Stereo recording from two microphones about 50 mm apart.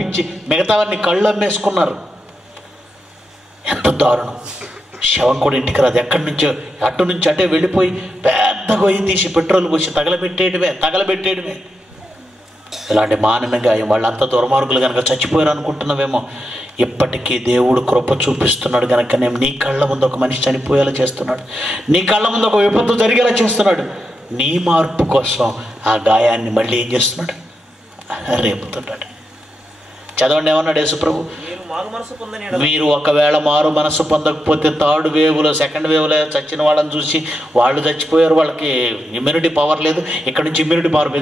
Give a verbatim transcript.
ఇచ్చి మిగతావన్నీ కళ్ళు అమ్మేసుకున్నారు. ఎంత దారుణం! శవం కూడా ఇంటికి రాదు, ఎక్కడి నుంచో అటు నుంచి అటే వెళ్ళిపోయి పెద్ద గొయ్యి తీసి పెట్రోల్ పోసి తగలబెట్టేయడమే తగలబెట్టేయడమే ఇలాంటి మానిన గాయం. వాళ్ళంతా దుర్మార్గులు కనుక చచ్చిపోయారు అనుకుంటున్నావేమో. ఇప్పటికీ దేవుడు కృప చూపిస్తున్నాడు కనుక నేను నీ కళ్ళ ముందు ఒక మనిషి చనిపోయేలా చేస్తున్నాడు, నీ కళ్ళ ముందు ఒక విపత్తు జరిగేలా చేస్తున్నాడు. నీ మార్పు కోసం ఆ గాయాన్ని మళ్ళీ ఏం చేస్తున్నాడు? రేపుతున్నాడు. చదవండి ఏమన్నాడు యేసుప్రభు? మీరు ఒకవేళ మారు మనసు పొందకపోతే థర్డ్ వేవ్లో సెకండ్ వేవ్లో చచ్చిన వాళ్ళని చూసి వాళ్ళు చచ్చిపోయారు, వాళ్ళకి ఇమ్యూనిటీ పవర్ లేదు, ఇక్కడ నుంచి ఇమ్యూనిటీ పవర్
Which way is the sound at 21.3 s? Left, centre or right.
Centre.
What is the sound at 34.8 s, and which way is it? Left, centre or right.
A man's voice, right.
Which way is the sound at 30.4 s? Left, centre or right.
Centre.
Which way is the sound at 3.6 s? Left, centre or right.
Centre.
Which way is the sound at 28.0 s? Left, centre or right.
Right.